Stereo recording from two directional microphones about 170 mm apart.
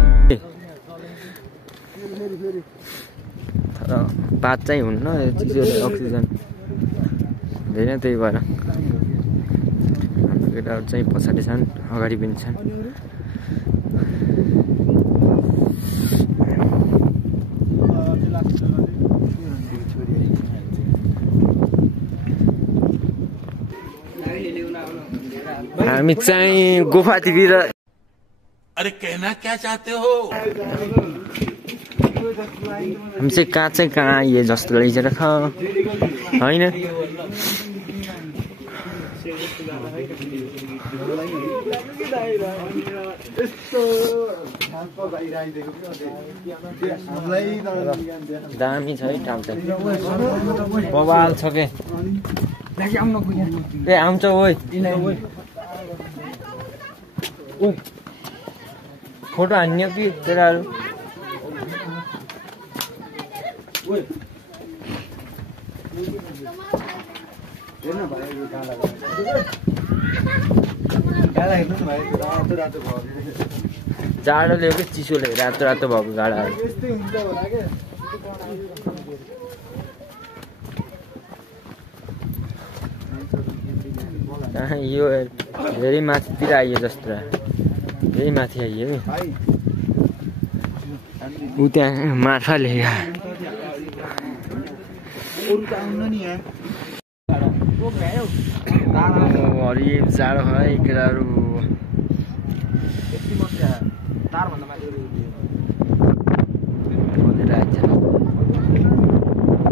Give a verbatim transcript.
तर बात चाहिँ हुन्न यो चिजले अक्सिजन धेरै त्यही भएर केटाहरु चाहिँ पछाडी छन् अगाडि पनि छन् हामी चाहिँ गुफातिर अरे कहना क्या चाहते हो हम चाहिँ कहाँ चाहिँ कहाँ आइए जस्तो लैजेर ख हैन दामी छ है ठाउँ चाहिँ बवाल छ के ए आउँछ ओइ फोटो हान्ने कि केटाहरु जाडोले हो कि चिसोले रातो रातो भएको गाडाहरु यो धेरै माथितिर आइयो जस्तो धेरै माथि आइयो उ त्यहाँ माछा ल्यायो हरि जाडो है केटाहरु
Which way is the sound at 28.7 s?
Centre (ahead or behind).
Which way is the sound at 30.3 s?
15° left (ahead or behind).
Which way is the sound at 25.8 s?
25° left (ahead or behind).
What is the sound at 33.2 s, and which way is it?
Speech, 25° left (ahead or behind).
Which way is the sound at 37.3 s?
15° left (ahead or behind).